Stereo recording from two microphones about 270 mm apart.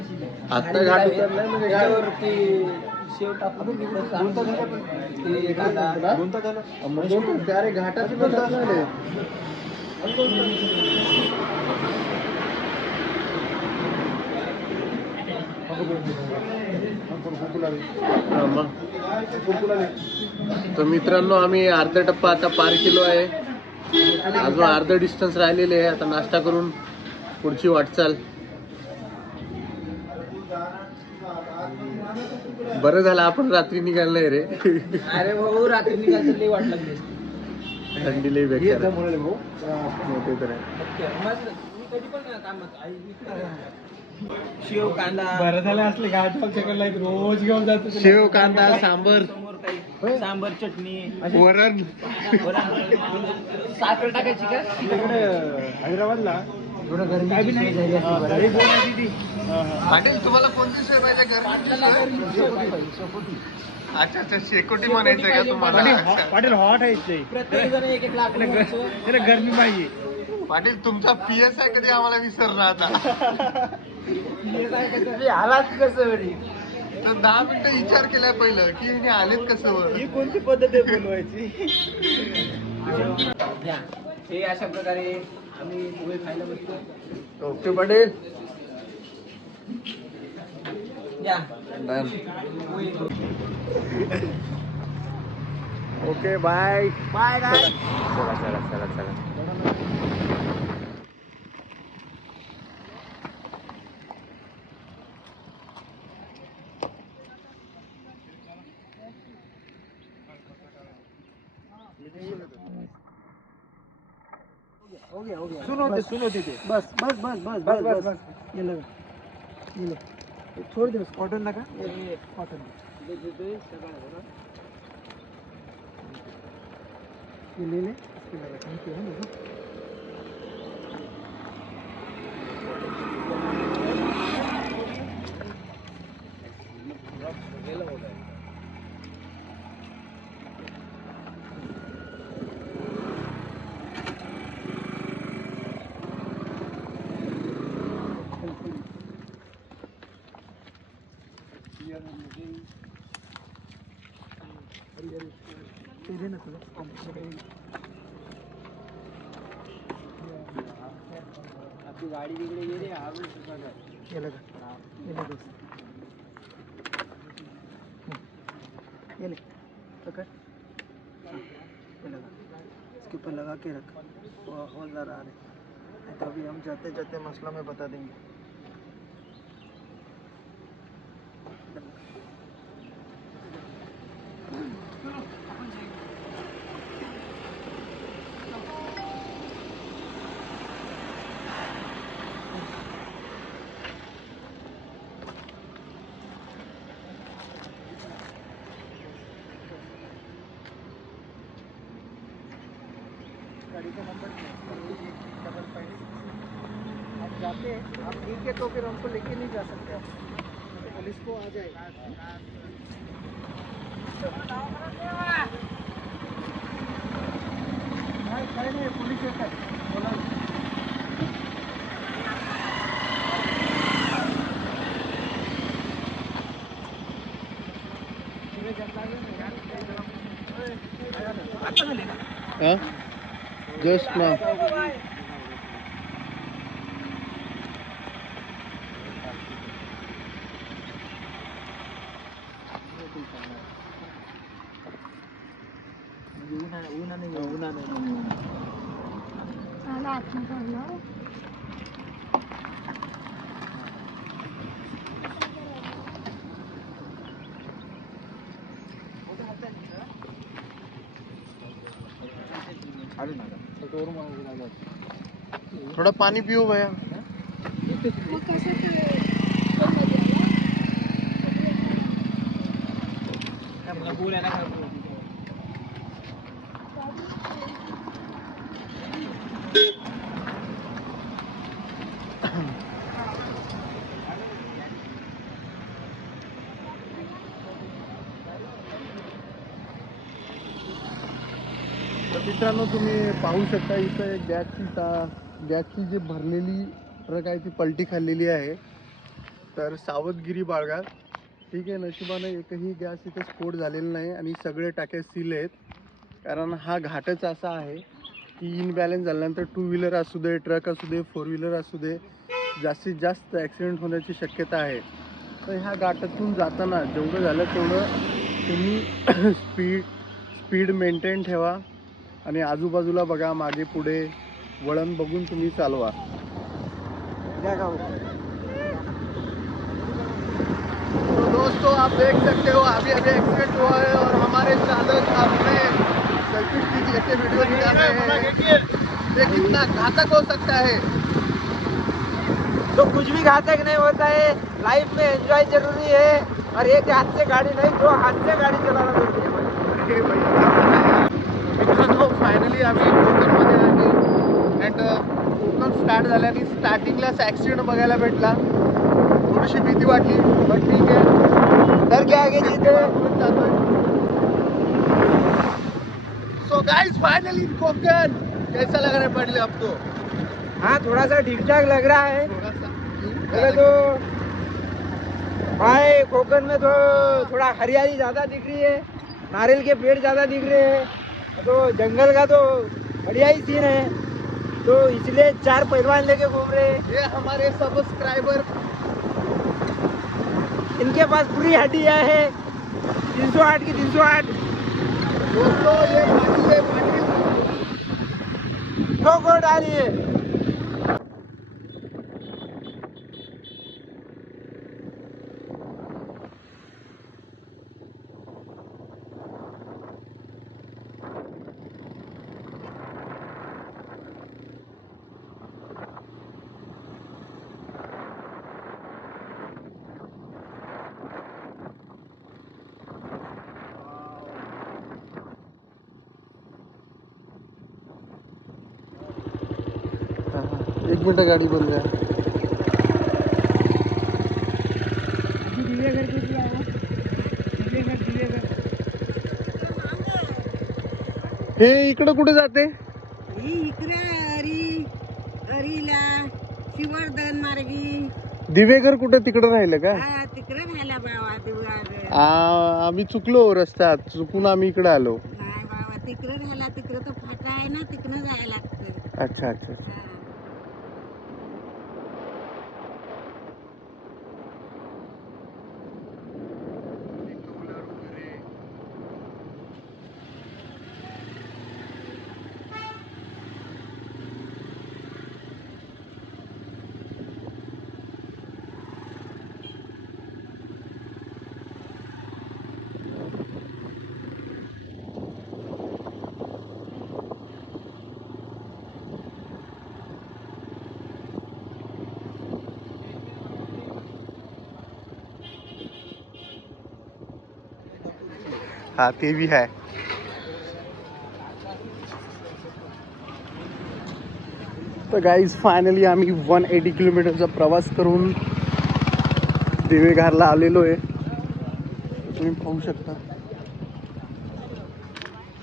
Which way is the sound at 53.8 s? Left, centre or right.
Centre.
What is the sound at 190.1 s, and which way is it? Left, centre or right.
Vehicle, centre.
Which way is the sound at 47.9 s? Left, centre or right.
Left.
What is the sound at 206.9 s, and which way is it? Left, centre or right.
Speech, centre.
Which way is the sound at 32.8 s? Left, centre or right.
Centre.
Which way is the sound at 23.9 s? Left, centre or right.
Centre.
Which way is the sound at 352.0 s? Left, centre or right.
Centre.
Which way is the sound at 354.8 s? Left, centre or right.
Centre.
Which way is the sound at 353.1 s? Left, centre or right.
Centre.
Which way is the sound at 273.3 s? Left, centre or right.
Right.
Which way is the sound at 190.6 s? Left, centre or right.
Centre.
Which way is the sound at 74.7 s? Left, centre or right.
Centre.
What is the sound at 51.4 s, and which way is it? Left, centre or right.
A man's voice, left.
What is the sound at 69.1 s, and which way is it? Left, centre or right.
A man's voice, left.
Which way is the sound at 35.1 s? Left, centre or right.
Centre.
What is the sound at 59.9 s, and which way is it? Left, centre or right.
Speech, centre.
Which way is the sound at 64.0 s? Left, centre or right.
Centre.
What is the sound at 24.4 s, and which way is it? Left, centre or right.
A man's voice, centre.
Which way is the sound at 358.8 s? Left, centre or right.
Centre.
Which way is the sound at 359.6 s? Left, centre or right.
Centre.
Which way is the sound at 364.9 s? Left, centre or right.
Centre.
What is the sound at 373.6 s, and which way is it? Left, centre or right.
Speech, centre.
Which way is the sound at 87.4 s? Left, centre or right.
Centre.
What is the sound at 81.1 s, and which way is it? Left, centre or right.
A woman's voice, centre.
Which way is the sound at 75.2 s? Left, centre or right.
Centre.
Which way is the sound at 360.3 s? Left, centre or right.
Centre.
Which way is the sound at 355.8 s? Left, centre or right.
Centre.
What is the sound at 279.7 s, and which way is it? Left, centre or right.
Vehicle, centre.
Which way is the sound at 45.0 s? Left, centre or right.
Centre.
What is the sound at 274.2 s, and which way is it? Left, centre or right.
Speech, left.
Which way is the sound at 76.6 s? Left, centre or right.
Centre.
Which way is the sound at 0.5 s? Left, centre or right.
Centre.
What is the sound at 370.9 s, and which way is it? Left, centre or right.
A man's voice, centre.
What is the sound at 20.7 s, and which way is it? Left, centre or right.
A man's voice, centre.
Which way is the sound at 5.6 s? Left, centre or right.
Centre.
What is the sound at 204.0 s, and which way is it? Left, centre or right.
Vehicle, centre.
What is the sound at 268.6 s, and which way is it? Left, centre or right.
Vehicle, left.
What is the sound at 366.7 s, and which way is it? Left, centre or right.
Speech, centre.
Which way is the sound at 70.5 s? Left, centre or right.
Centre.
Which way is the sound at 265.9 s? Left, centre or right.
Centre.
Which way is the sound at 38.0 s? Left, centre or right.
Centre.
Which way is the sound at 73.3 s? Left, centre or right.
Centre.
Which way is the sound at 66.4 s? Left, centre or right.
Left.